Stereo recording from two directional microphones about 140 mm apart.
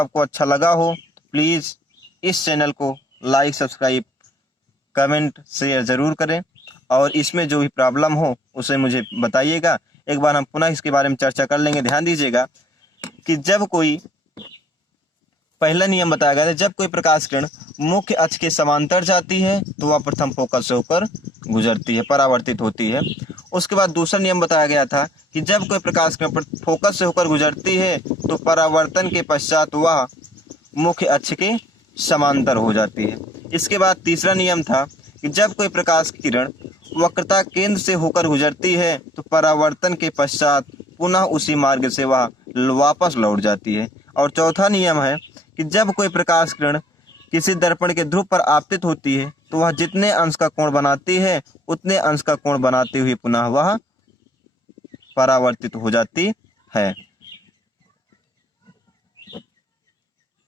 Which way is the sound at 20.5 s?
40° left (ahead or behind).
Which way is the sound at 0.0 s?
15° left (ahead or behind).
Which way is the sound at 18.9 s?
40° left (ahead or behind).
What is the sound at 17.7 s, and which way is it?
Speech, 20° left (ahead or behind).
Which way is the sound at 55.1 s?
20° left (ahead or behind).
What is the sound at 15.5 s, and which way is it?
A man's voice, 25° left (ahead or behind).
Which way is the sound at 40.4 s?
30° left (ahead or behind).